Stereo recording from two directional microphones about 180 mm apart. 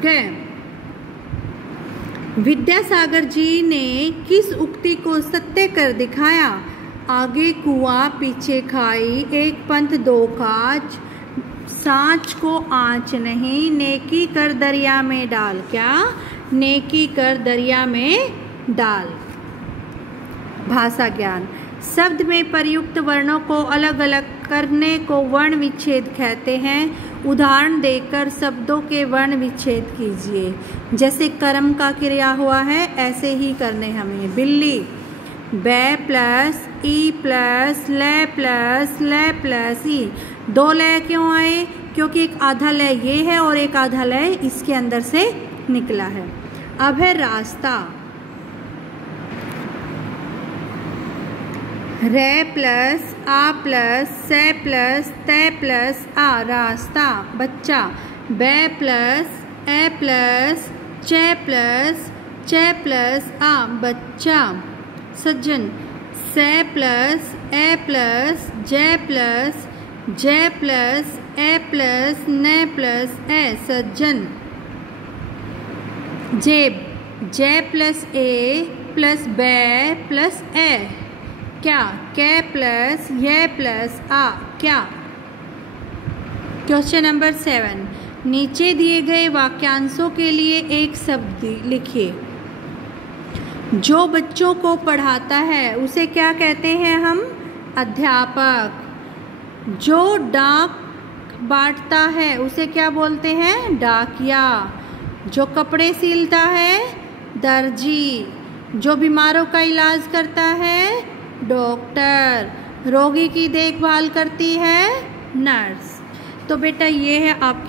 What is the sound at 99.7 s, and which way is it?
A woman's voice, 25° right (ahead or behind).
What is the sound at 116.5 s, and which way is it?
A woman's voice, 25° right (ahead or behind).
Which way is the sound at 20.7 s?
15° right (ahead or behind).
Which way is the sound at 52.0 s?
15° right (ahead or behind).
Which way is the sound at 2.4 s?
25° right (ahead or behind).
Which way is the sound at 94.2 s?
20° right (ahead or behind).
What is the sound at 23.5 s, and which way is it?
A woman's voice, 5° right (ahead or behind).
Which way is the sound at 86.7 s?
25° right (ahead or behind).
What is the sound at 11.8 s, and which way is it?
A woman's voice, 10° right (ahead or behind).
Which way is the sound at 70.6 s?
25° right (ahead or behind).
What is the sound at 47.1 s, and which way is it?
A woman's voice, 15° right (ahead or behind).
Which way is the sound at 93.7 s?
25° right (ahead or behind).